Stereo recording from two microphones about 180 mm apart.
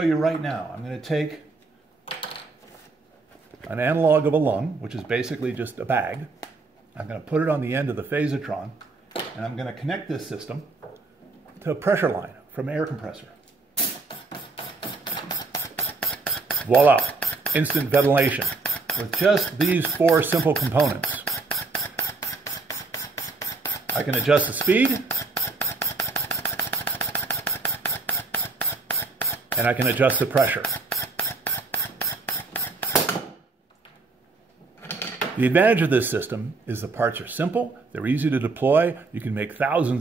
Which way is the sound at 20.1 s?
10° right (ahead or behind).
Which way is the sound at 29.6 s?
10° right (ahead or behind).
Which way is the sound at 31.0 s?
15° left (ahead or behind).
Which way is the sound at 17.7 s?
10° right (ahead or behind).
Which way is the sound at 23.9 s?
5° right (ahead or behind).